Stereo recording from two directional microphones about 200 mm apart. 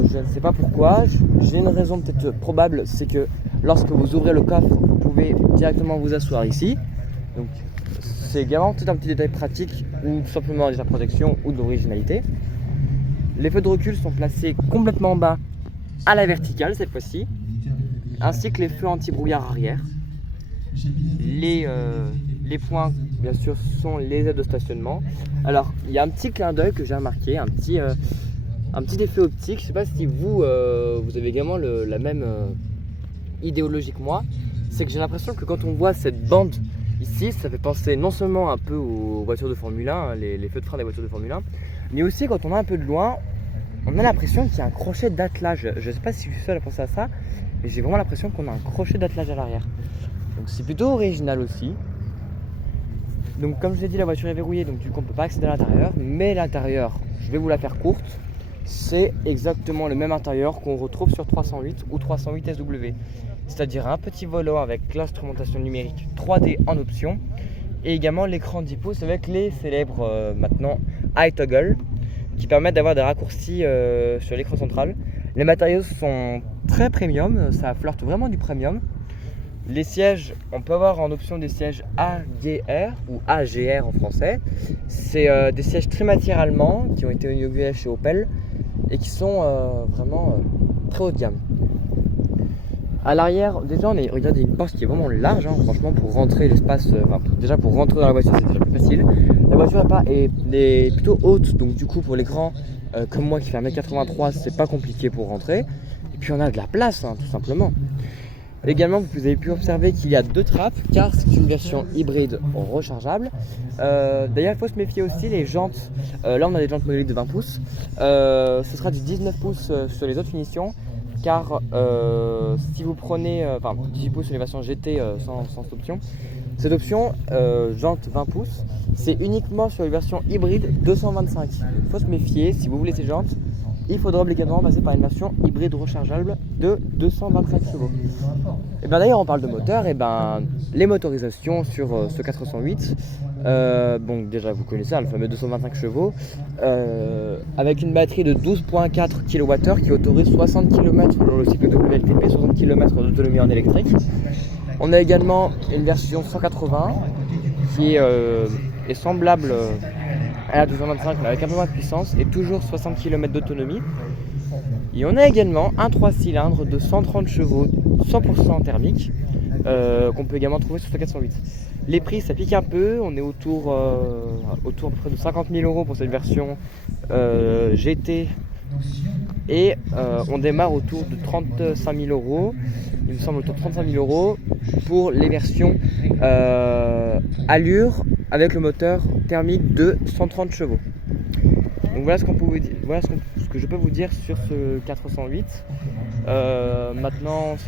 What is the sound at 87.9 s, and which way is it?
Speech, 15° left (ahead or behind).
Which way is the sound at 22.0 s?
5° right (ahead or behind).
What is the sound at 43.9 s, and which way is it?
Speech, 15° right (ahead or behind).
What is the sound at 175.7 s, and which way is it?
Speech, 10° right (ahead or behind).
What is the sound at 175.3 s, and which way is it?
Speech, 10° right (ahead or behind).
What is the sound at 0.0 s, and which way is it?
Speech, 15° right (ahead or behind).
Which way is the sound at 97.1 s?
5° right (ahead or behind).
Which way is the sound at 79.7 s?
Centre (ahead or behind).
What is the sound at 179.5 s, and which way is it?
Speech, centre (ahead or behind).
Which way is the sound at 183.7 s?
15° right (ahead or behind).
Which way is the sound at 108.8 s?
5° right (ahead or behind).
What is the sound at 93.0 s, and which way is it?
Speech, centre (ahead or behind).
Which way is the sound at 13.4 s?
10° right (ahead or behind).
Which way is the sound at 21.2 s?
5° right (ahead or behind).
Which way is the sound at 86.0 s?
5° left (ahead or behind).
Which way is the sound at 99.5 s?
10° right (ahead or behind).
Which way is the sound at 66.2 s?
Centre (ahead or behind).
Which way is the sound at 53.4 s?
10° right (ahead or behind).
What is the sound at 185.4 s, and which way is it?
Speech, 5° right (ahead or behind).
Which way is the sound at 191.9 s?
5° right (ahead or behind).